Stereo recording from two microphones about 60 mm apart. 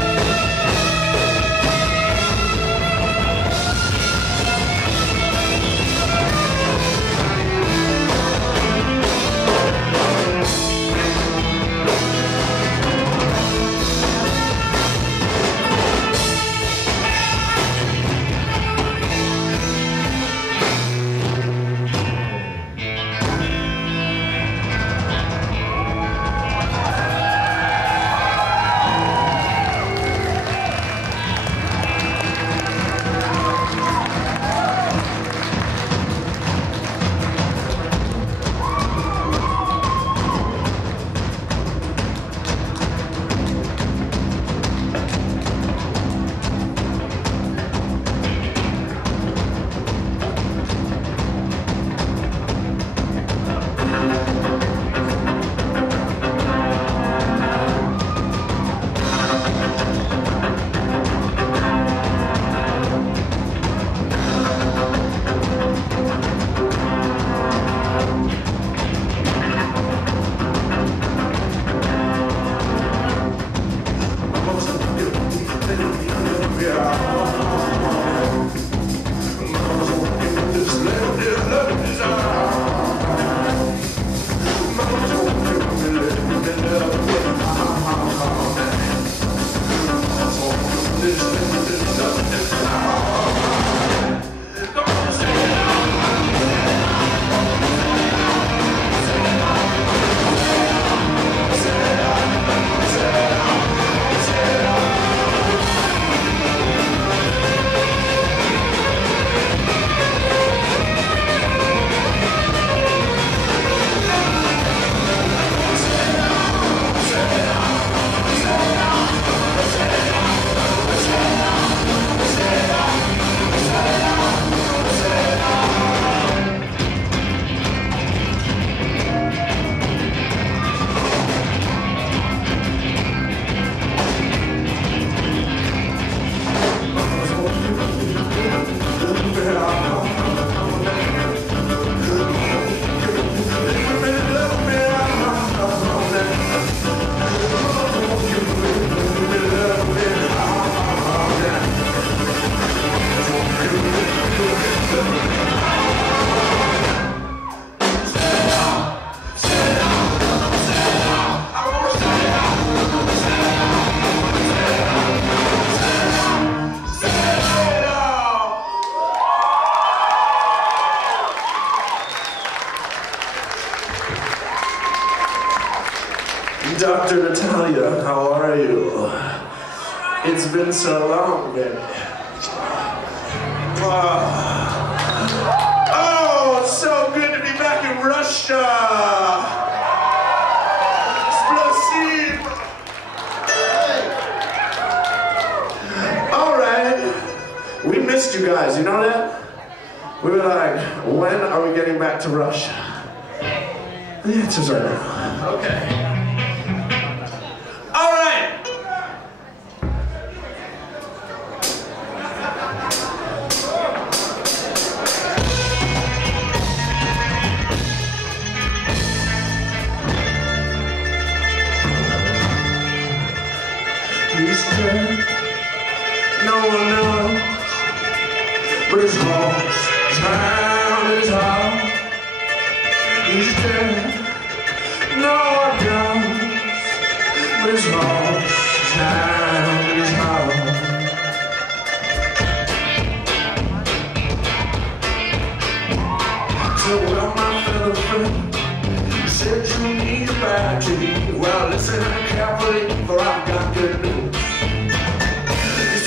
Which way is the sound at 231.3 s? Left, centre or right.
Centre.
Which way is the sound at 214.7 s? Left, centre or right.
Centre.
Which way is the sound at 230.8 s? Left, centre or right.
Right.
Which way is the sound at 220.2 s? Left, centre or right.
Left.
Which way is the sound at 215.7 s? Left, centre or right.
Right.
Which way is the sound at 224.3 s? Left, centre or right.
Centre.